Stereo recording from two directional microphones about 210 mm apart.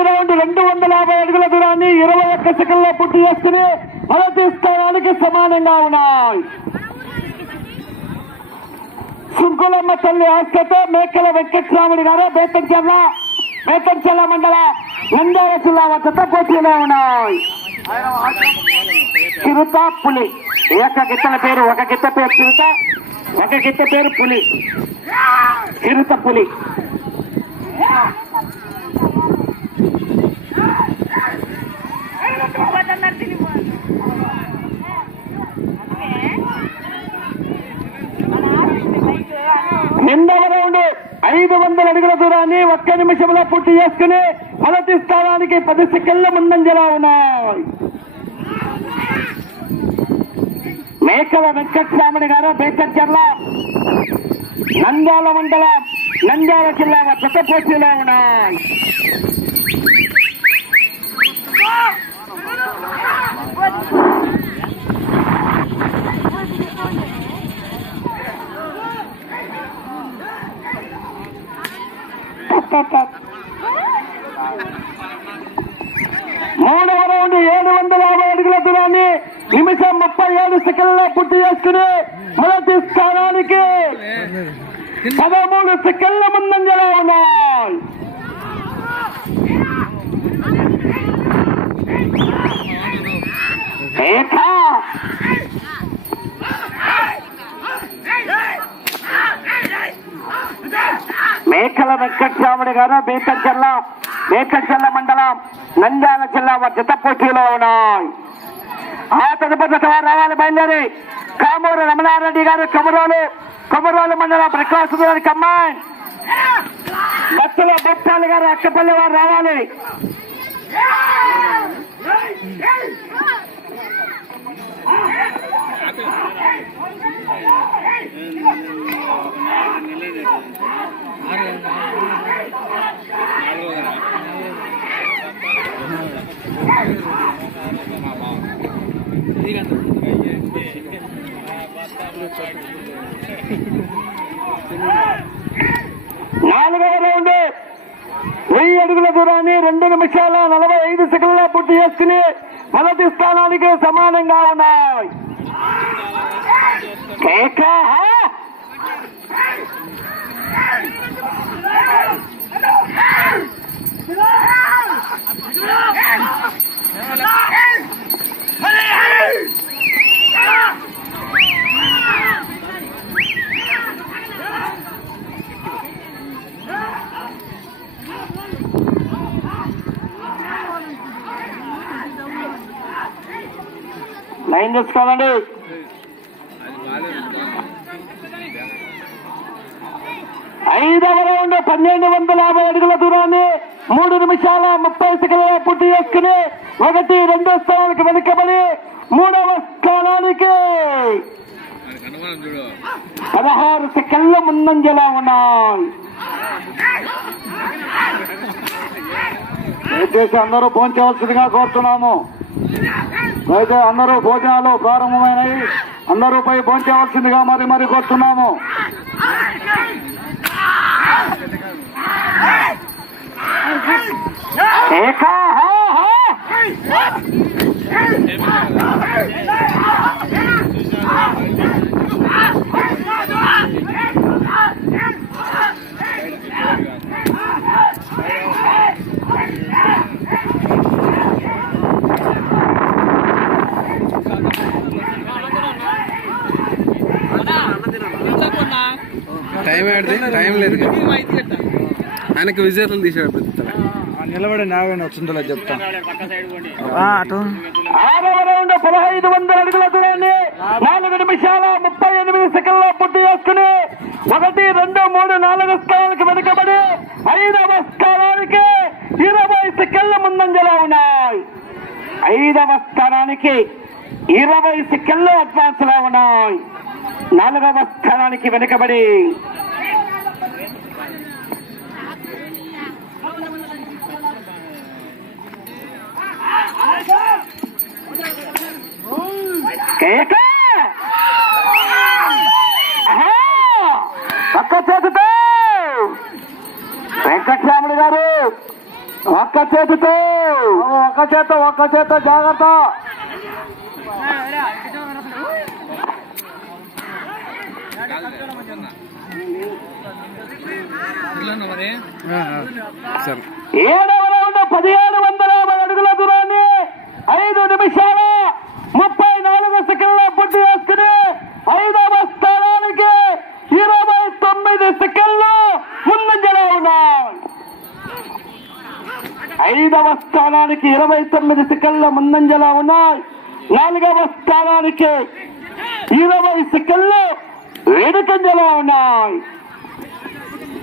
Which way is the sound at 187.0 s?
25° left (ahead or behind).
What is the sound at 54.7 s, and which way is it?
A man's voice, 25° right (ahead or behind).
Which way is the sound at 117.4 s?
35° right (ahead or behind).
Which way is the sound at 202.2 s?
55° left (ahead or behind).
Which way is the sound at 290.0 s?
40° right (ahead or behind).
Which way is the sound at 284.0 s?
40° right (ahead or behind).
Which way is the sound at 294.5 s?
15° right (ahead or behind).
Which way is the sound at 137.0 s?
30° right (ahead or behind).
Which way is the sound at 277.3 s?
35° right (ahead or behind).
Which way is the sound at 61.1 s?
5° right (ahead or behind).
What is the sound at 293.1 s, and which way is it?
Dog, 35° right (ahead or behind).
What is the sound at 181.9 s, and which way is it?
Chatter, 5° left (ahead or behind).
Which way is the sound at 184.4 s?
30° left (ahead or behind).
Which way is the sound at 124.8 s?
45° right (ahead or behind).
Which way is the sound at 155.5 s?
35° right (ahead or behind).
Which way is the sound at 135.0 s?
10° left (ahead or behind).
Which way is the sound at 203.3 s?
30° left (ahead or behind).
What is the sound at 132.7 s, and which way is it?
Crowd, 30° right (ahead or behind).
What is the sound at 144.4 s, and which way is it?
Run, 35° right (ahead or behind).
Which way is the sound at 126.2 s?
40° right (ahead or behind).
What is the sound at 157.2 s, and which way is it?
Speech, 30° right (ahead or behind).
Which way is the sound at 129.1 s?
40° right (ahead or behind).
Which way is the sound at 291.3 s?
20° right (ahead or behind).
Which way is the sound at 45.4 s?
35° right (ahead or behind).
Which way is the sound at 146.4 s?
35° right (ahead or behind).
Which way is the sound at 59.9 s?
10° right (ahead or behind).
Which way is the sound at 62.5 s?
10° left (ahead or behind).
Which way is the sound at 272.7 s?
30° right (ahead or behind).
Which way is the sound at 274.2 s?
35° right (ahead or behind).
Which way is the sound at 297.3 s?
15° left (ahead or behind).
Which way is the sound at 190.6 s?
30° left (ahead or behind).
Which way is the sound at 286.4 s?
45° right (ahead or behind).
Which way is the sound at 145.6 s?
35° right (ahead or behind).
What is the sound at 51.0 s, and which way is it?
A man's voice, 30° right (ahead or behind).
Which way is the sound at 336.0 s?
35° left (ahead or behind).